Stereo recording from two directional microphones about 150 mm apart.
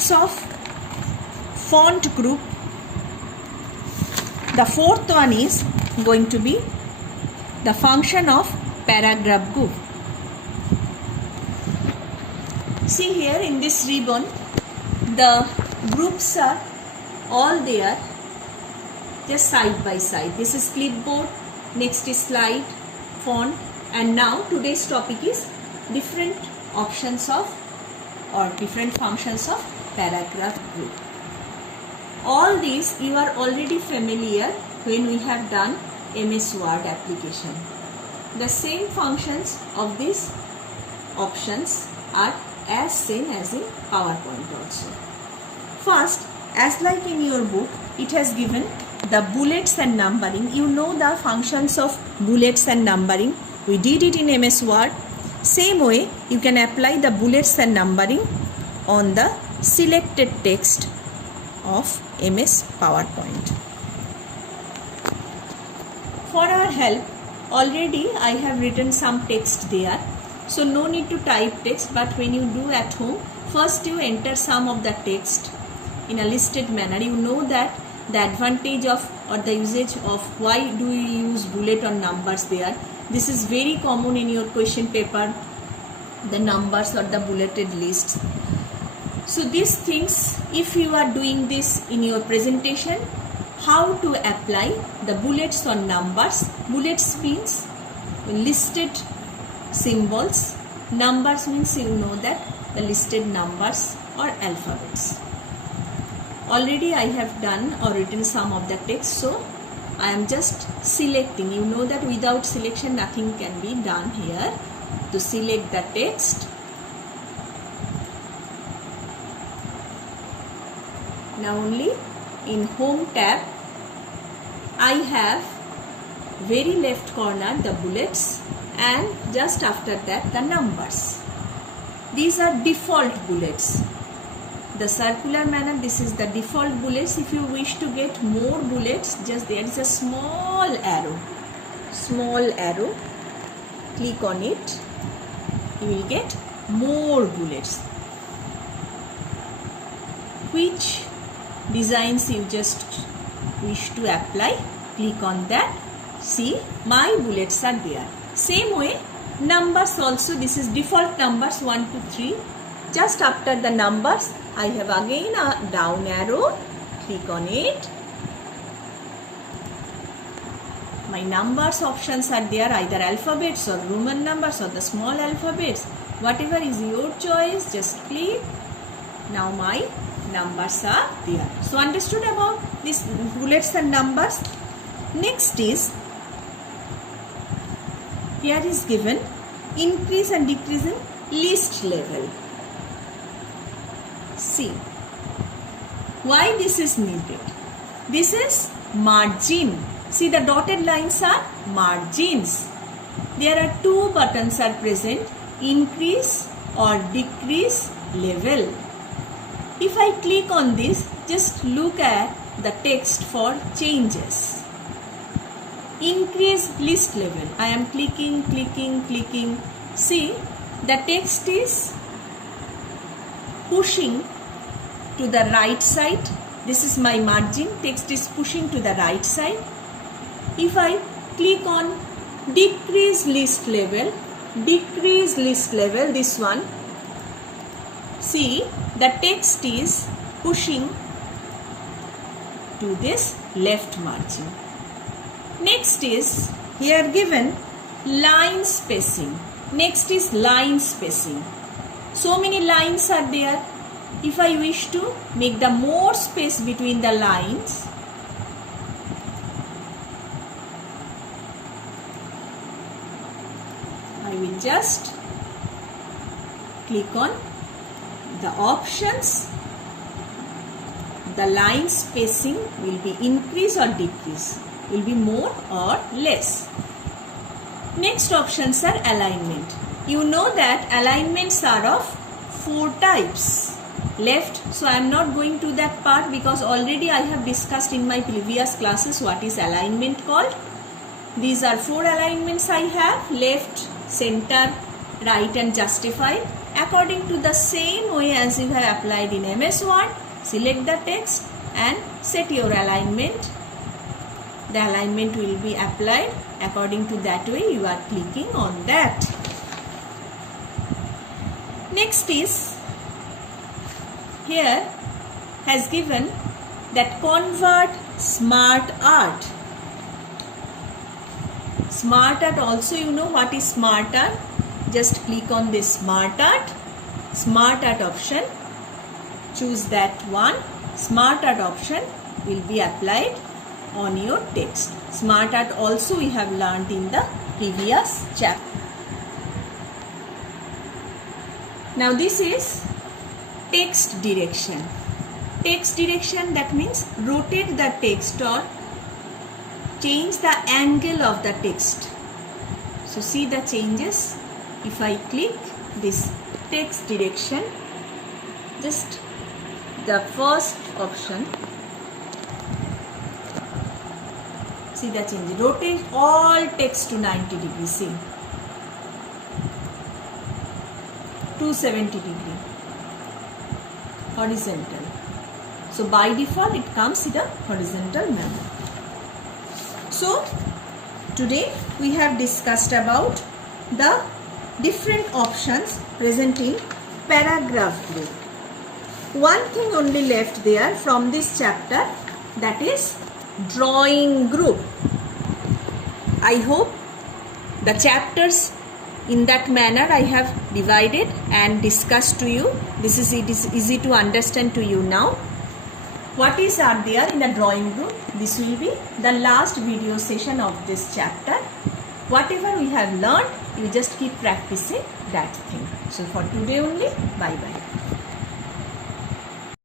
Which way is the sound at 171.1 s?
50° left (ahead or behind).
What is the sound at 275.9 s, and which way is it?
A woman's voice, 50° left (ahead or behind).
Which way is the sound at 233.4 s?
40° left (ahead or behind).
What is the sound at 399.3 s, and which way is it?
A woman's voice, 65° left (ahead or behind).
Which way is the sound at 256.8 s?
50° left (ahead or behind).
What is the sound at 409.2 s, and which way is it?
A woman's voice, 40° left (ahead or behind).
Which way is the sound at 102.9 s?
55° left (ahead or behind).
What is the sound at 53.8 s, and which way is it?
A woman's voice, 85° left.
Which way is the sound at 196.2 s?
55° left (ahead or behind).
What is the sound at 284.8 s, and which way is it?
A woman's voice, 50° left (ahead or behind).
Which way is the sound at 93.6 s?
55° left (ahead or behind).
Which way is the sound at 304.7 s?
55° left (ahead or behind).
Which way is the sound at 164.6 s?
25° left (ahead or behind).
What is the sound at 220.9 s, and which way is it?
Child singing, 45° left (ahead or behind).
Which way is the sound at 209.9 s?
50° left (ahead or behind).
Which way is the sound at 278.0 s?
50° left (ahead or behind).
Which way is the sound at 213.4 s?
50° left (ahead or behind).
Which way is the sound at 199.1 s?
60° left (ahead or behind).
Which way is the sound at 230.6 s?
45° left (ahead or behind).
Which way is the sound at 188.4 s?
50° left (ahead or behind).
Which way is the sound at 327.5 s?
55° left (ahead or behind).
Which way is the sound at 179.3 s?
50° left (ahead or behind).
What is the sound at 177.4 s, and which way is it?
A woman's voice, 50° left (ahead or behind).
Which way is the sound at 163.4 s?
15° left (ahead or behind).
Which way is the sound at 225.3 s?
60° left (ahead or behind).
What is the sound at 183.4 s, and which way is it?
A woman's voice, 55° left (ahead or behind).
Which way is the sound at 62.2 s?
90° left.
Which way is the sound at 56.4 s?
90° left.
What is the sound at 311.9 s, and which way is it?
A woman's voice, 50° left (ahead or behind).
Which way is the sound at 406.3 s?
55° left (ahead or behind).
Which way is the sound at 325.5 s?
60° left (ahead or behind).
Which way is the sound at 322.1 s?
60° left (ahead or behind).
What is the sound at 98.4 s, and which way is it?
A woman's voice, 55° left (ahead or behind).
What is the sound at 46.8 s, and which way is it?
Speech, 30° left (ahead or behind).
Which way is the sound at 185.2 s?
50° left (ahead or behind).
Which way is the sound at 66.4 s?
55° left (ahead or behind).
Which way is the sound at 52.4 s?
55° left (ahead or behind).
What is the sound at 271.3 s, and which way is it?
A woman's voice, 45° left (ahead or behind).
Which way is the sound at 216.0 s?
50° left (ahead or behind).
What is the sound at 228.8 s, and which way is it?
Child singing, 50° left (ahead or behind).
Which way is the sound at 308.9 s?
55° left (ahead or behind).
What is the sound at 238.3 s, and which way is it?
A woman's voice, 40° left (ahead or behind).